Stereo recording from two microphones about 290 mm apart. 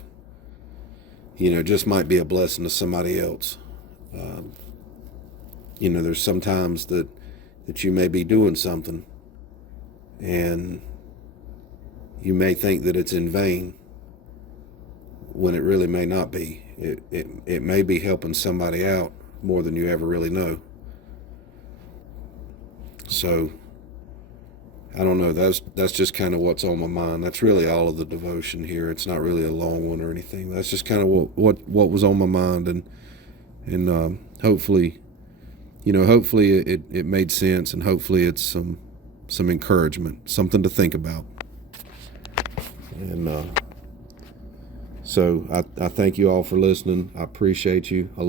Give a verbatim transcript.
you know, just might be a blessing to somebody else. Um, you know, there's sometimes that, that you may be doing something and you may think that it's in vain when it really may not be. It, it, it may be helping somebody out more than you ever really know. So, I don't know, that's, that's just kind of what's on my mind. That's really all of the devotion here. It's not really a long one or anything. That's just kind of what, what, what was on my mind, and, and um, hopefully, you know, hopefully it, it made sense, and hopefully it's some, some encouragement, something to think about. And uh, so I, I thank you all for listening. I appreciate you. I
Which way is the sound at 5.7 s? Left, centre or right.
Right.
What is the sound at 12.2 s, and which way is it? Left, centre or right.
Speech, right.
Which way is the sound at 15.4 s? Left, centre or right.
Right.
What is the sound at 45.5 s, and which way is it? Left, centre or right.
Speech, right.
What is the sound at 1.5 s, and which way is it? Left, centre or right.
Speech, right.